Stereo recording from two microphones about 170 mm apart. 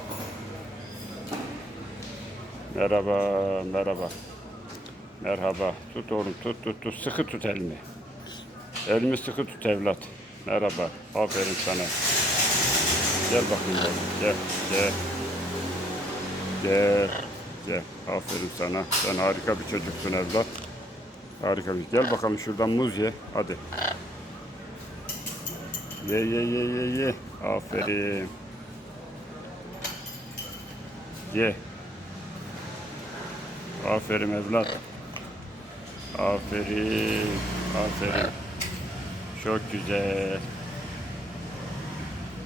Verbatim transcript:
Merhaba, merhaba. Merhaba. Tut oğlum, tut, tut, tut. Sıkı tut elimi. Elimi sıkı tut evlat. Merhaba. Aferin sana. Gel bakayım oğlum. Gel, gel. Gel, gel. Aferin sana. Sen harika bir çocuksun evlat. Harika bir. Gel bakalım şuradan muz ye. Hadi. Ye, ye, ye, ye, ye. Aferin. Ye. Aferin evlat. Aferin. Aferin. Çok güzel.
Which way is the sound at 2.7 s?
Centre (ahead or behind).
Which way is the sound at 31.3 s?
10° left (ahead or behind).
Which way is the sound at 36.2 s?
5° left (ahead or behind).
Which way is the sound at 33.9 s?
10° left (ahead or behind).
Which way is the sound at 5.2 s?
Centre (ahead or behind).